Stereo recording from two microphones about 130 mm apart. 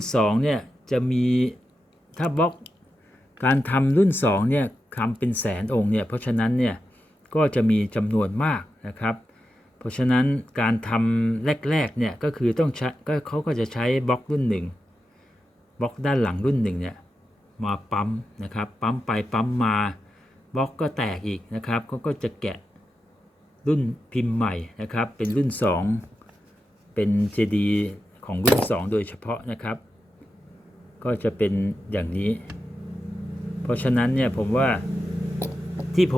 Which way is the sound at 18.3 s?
5° left (ahead or behind).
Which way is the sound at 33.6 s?
10° left (ahead or behind).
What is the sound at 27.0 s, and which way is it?
Speech, 15° left (ahead or behind).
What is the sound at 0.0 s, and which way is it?
Speech, 5° left (ahead or behind).